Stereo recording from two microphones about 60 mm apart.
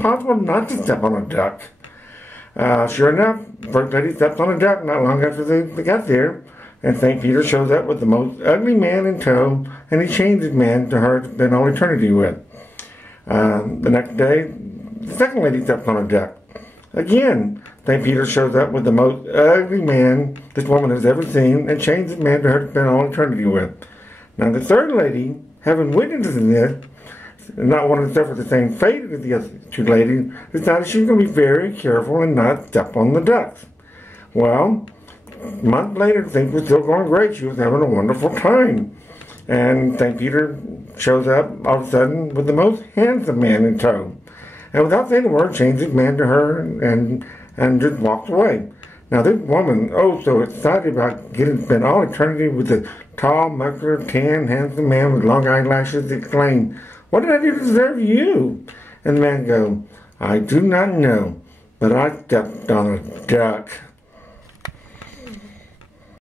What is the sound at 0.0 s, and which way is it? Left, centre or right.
Speech, left.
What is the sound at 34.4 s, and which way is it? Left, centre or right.
Speech, left.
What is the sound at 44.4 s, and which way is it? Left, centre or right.
Speech, left.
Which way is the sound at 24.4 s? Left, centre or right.
Left.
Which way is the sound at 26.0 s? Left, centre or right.
Left.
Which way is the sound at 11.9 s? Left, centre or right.
Left.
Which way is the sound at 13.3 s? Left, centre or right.
Left.